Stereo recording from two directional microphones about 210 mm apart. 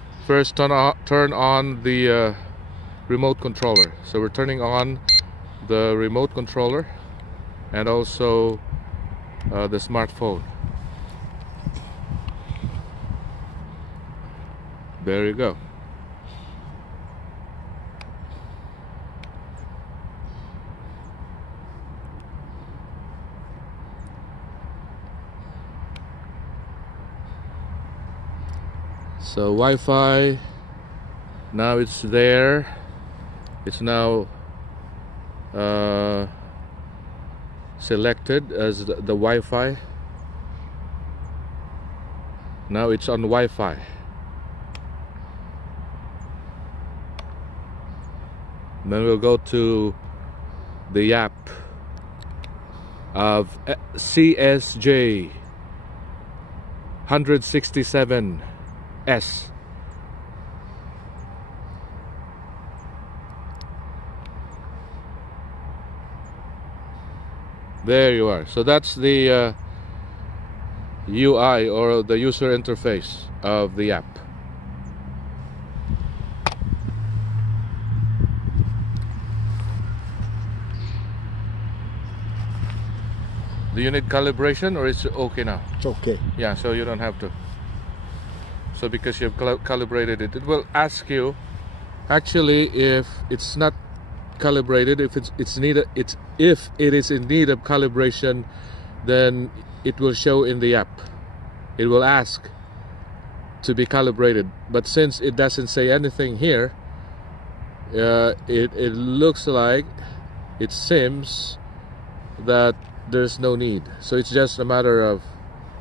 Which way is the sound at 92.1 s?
20° right (ahead or behind).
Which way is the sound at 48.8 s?
10° right (ahead or behind).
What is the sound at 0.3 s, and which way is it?
Speech, 5° right (ahead or behind).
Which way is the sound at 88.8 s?
10° right (ahead or behind).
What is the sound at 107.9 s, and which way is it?
Speech, 20° right (ahead or behind).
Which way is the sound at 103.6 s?
20° right (ahead or behind).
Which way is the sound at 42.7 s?
5° right (ahead or behind).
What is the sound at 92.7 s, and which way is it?
Speech, 25° right (ahead or behind).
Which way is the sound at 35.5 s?
10° right (ahead or behind).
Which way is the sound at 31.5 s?
10° right (ahead or behind).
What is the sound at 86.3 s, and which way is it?
Speech, 10° right (ahead or behind).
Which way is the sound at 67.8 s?
10° right (ahead or behind).